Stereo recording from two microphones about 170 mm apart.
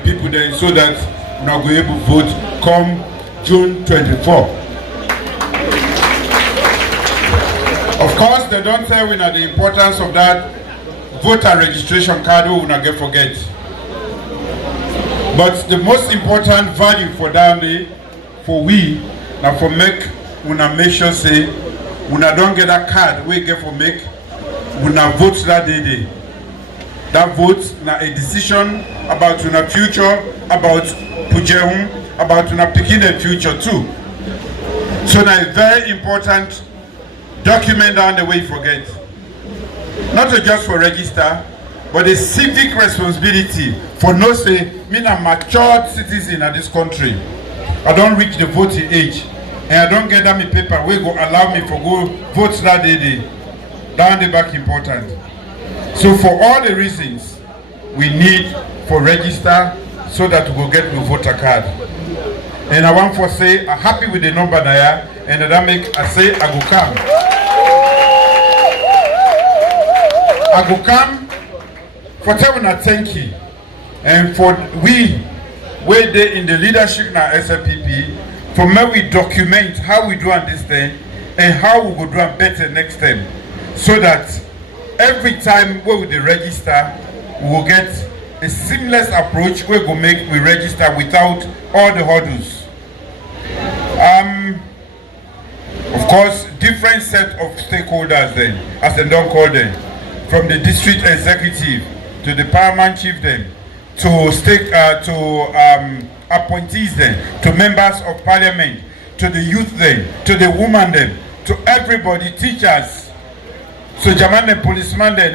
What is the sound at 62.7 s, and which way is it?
A man's voice, 55° left (ahead or behind).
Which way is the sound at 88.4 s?
60° left (ahead or behind).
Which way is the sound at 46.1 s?
60° left (ahead or behind).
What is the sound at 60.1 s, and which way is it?
A man's voice, 60° left (ahead or behind).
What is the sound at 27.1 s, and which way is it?
A man's voice, 55° left (ahead or behind).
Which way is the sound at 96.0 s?
60° left (ahead or behind).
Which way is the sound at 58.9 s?
55° left (ahead or behind).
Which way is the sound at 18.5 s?
50° left (ahead or behind).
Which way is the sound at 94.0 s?
55° left (ahead or behind).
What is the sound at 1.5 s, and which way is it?
A man's voice, 50° left (ahead or behind).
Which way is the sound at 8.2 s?
50° left (ahead or behind).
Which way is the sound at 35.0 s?
50° left (ahead or behind).